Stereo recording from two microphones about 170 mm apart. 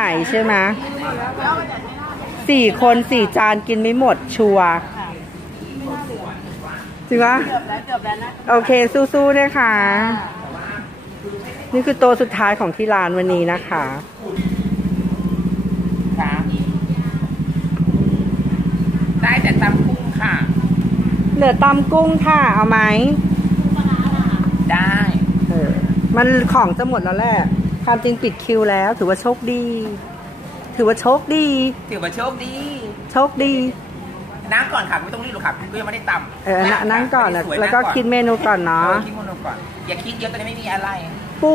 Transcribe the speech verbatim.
ไหนใช่ไหมสี่คนสี่จานกินไม่หมดชัวร์จริงปะโอเคสู้ๆนะคะนี่คือโต๊ะสุดท้ายของที่ร้านวันนี้นะคะได้แต่ตำกุ้งค่ะเหลือตำกุ้งค่ะเอาไหมได้เออมันของจะหมดแล้วแหละความจริงปิดคิวแล้วถือว่าโชคดีถือว่าโชคดีถือว่าโชคดีโชคดีนั่งก่อนค่ะไม่ต้องรีบหรอกค่ะก็ยังไม่ได้ตำเออนั่งก่อนแล้วก็คิดเมนูก่อนเนาะคิดเมนูก่อนอย่าคิดเยอะตอนนี้ไม่มีอะไร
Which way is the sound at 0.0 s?
10° left (ahead or behind).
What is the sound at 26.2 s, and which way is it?
Speech, 15° left (ahead or behind).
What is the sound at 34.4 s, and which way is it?
Speech, 15° right (ahead or behind).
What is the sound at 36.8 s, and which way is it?
A woman's voice, 20° left (ahead or behind).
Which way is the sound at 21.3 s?
10° right (ahead or behind).